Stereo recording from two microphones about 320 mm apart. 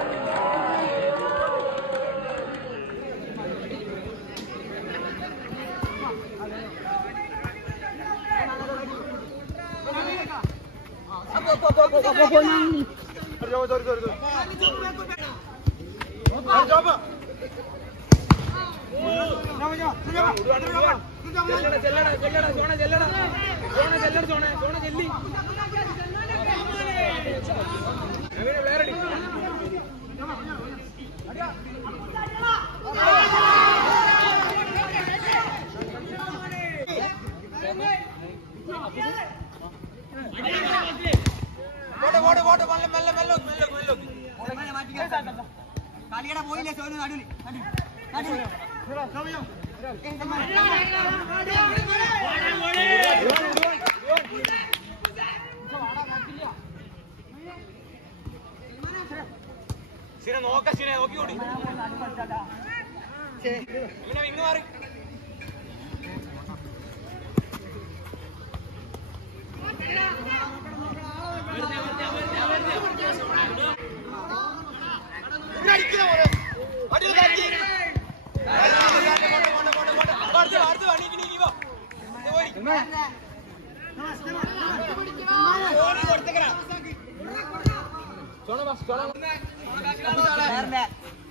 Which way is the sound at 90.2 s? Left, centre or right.
Centre.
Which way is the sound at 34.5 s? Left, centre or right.
Left.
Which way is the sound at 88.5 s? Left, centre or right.
Centre.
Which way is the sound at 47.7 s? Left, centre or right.
Centre.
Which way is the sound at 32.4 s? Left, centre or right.
Centre.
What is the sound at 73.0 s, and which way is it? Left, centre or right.
Chatter, centre.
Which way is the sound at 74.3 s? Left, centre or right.
Centre.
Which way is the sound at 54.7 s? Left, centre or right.
Right.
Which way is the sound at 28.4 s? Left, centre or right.
Right.